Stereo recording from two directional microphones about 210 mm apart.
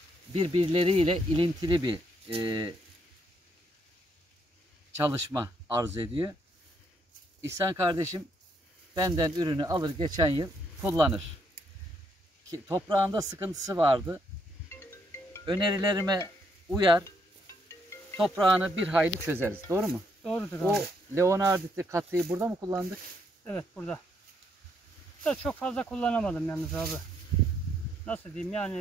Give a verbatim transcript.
birbirleriyle ilintili bir e, çalışma arzu ediyor. İhsan kardeşim benden ürünü alır, geçen yıl kullanır. Ki toprağında sıkıntısı vardı. Önerilerime uyar. Toprağını bir hayli çözeriz. Doğru mu? Doğrudur. O abi. Leonardit'i katıyı burada mı kullandık? Evet, burada. Da çok fazla kullanamadım yalnız abi. Nasıl diyeyim yani.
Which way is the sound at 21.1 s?
15° right (ahead or behind).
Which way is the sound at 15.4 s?
20° right (ahead or behind).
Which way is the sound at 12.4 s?
15° right (ahead or behind).